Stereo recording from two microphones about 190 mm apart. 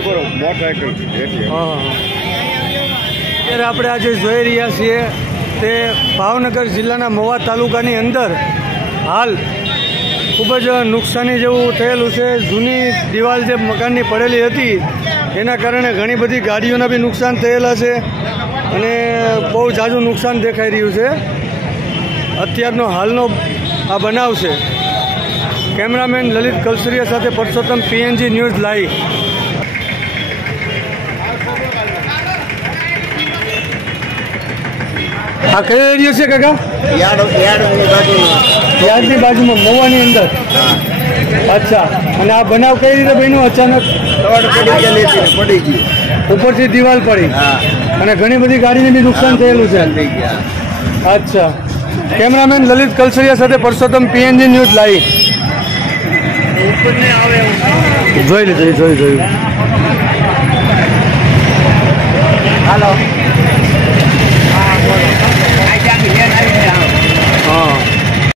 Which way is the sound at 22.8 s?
5° right (ahead or behind).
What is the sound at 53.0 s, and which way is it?
A man's voice, 5° right (ahead or behind).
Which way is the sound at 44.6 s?
15° left (ahead or behind).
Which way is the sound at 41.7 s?
40° left (ahead or behind).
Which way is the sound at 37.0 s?
15° left (ahead or behind).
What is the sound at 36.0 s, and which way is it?
A man's voice, 55° left (ahead or behind).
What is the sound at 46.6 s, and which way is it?
A man's voice, 50° left (ahead or behind).